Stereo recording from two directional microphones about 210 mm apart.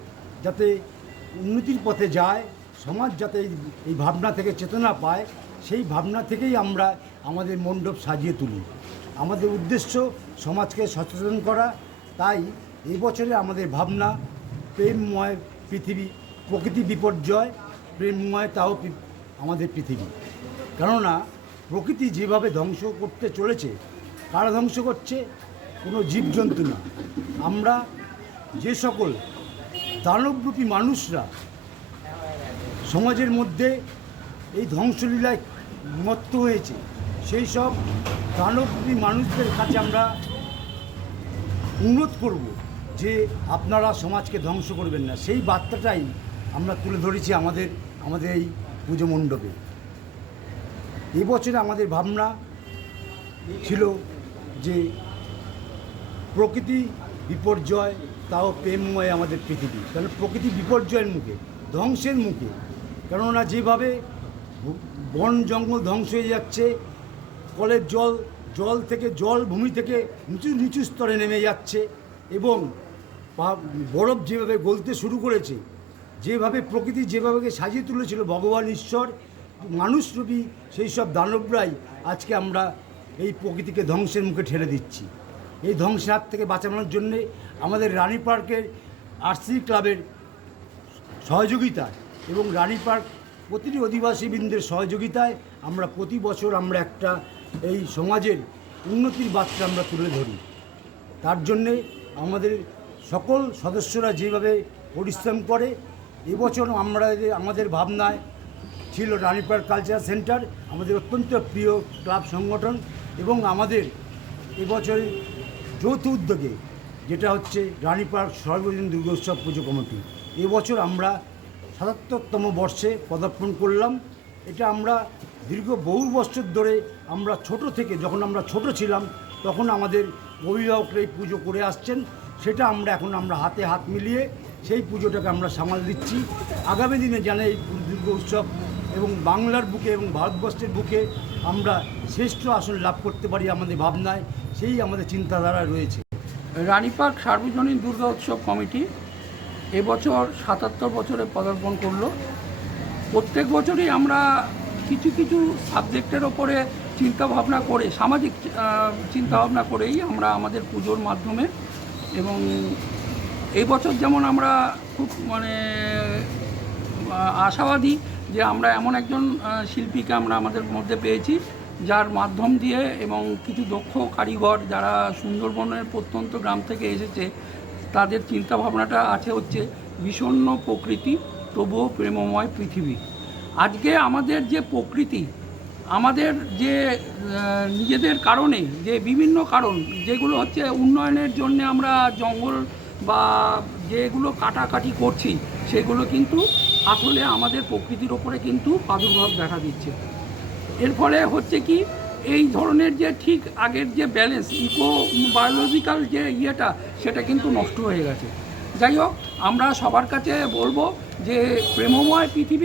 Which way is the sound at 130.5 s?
30° right (ahead or behind).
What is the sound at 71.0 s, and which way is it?
A man's voice, 30° right (ahead or behind).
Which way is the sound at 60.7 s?
35° right (ahead or behind).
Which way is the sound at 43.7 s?
30° right (ahead or behind).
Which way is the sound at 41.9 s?
30° right (ahead or behind).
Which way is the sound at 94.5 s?
30° right (ahead or behind).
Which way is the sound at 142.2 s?
30° right (ahead or behind).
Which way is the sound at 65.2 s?
30° right (ahead or behind).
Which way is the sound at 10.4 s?
30° right (ahead or behind).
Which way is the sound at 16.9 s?
30° right (ahead or behind).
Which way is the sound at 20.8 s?
30° right (ahead or behind).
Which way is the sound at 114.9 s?
25° right (ahead or behind).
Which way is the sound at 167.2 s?
5° right (ahead or behind).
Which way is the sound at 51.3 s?
35° right (ahead or behind).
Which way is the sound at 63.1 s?
30° right (ahead or behind).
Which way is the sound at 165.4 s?
5° right (ahead or behind).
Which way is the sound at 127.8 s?
30° right (ahead or behind).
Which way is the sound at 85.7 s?
30° right (ahead or behind).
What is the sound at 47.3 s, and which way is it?
A man's voice, 25° right (ahead or behind).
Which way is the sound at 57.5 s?
35° right (ahead or behind).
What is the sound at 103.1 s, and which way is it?
A man's voice, 30° right (ahead or behind).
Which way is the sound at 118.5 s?
35° right (ahead or behind).